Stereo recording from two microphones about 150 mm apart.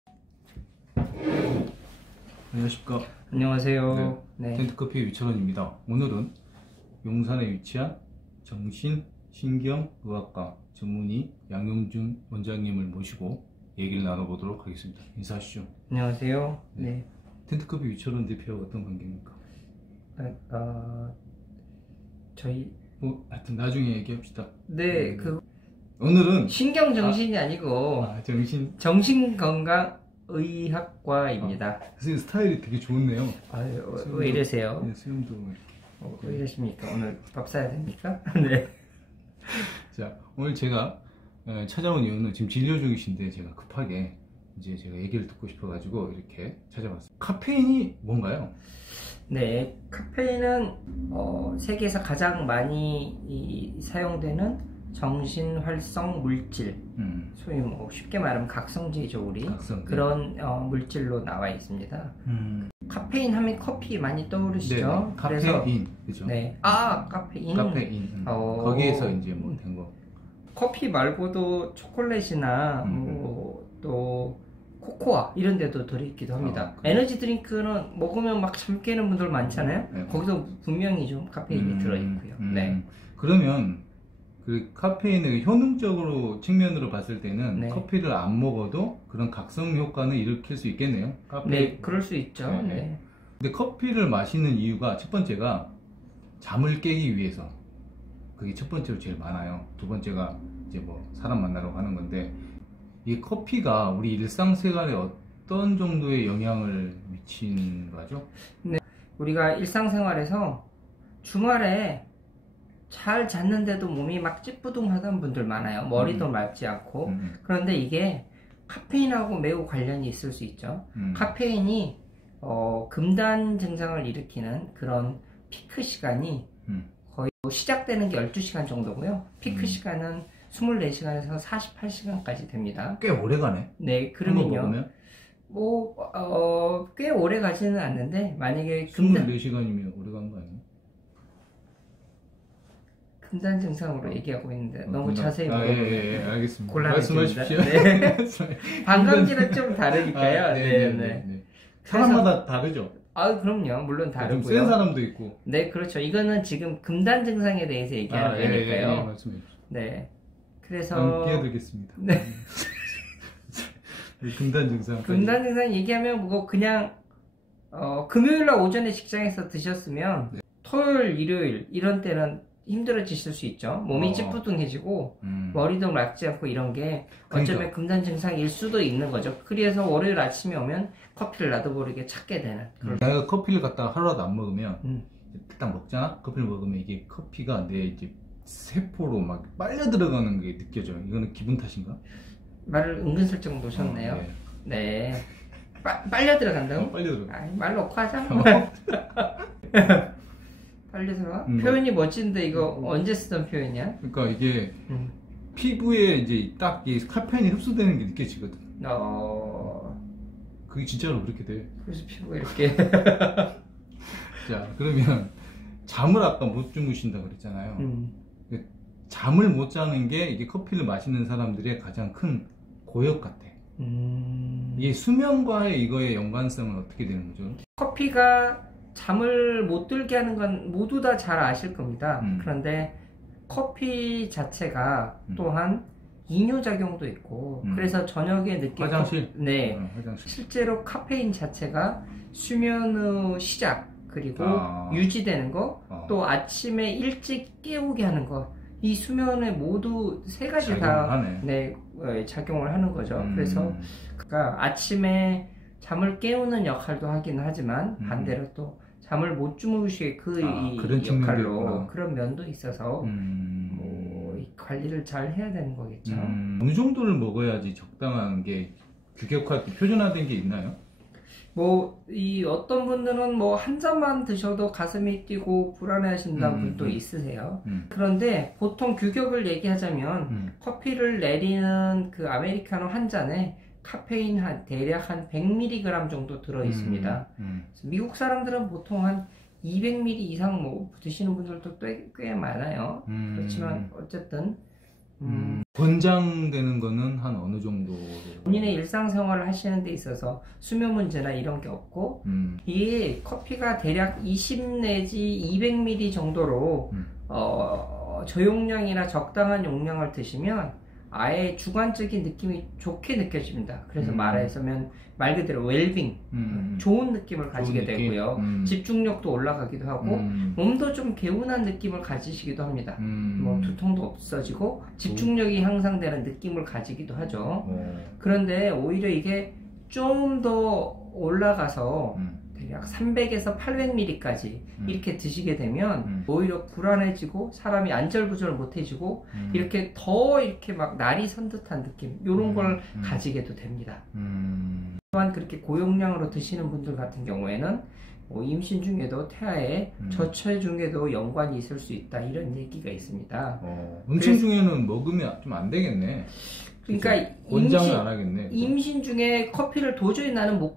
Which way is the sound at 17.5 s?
25° right (ahead or behind).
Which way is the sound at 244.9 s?
10° left (ahead or behind).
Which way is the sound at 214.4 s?
25° right (ahead or behind).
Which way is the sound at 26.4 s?
10° left (ahead or behind).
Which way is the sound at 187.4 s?
20° right (ahead or behind).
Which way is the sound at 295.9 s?
20° right (ahead or behind).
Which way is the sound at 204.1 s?
20° right (ahead or behind).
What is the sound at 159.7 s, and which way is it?
Speech, 10° left (ahead or behind).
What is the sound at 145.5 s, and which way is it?
A man's voice, 20° right (ahead or behind).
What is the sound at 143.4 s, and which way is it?
Speech, 5° left (ahead or behind).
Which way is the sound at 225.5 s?
20° right (ahead or behind).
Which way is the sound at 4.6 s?
25° right (ahead or behind).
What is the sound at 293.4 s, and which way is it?
Speech, 10° left (ahead or behind).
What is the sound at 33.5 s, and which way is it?
Speech, 5° left (ahead or behind).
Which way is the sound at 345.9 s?
10° left (ahead or behind).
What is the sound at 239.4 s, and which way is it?
Speech, 10° left (ahead or behind).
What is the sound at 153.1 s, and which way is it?
Speech, 10° left (ahead or behind).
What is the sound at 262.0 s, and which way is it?
Speech, 10° left (ahead or behind).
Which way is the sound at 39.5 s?
25° right (ahead or behind).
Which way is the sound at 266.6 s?
15° right (ahead or behind).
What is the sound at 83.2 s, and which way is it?
A man's voice, 20° right (ahead or behind).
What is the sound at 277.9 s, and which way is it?
Speech, 10° left (ahead or behind).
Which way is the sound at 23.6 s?
20° right (ahead or behind).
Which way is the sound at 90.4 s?
20° right (ahead or behind).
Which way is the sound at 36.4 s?
10° left (ahead or behind).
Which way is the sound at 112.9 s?
10° left (ahead or behind).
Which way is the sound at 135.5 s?
10° left (ahead or behind).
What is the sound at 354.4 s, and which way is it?
A man's voice, 20° right (ahead or behind).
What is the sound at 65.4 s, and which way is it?
Speech, 20° right (ahead or behind).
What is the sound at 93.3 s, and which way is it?
Speech, 20° right (ahead or behind).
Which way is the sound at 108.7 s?
10° left (ahead or behind).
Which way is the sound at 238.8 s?
15° right (ahead or behind).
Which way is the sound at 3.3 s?
10° left (ahead or behind).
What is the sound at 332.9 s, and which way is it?
Speech, 10° left (ahead or behind).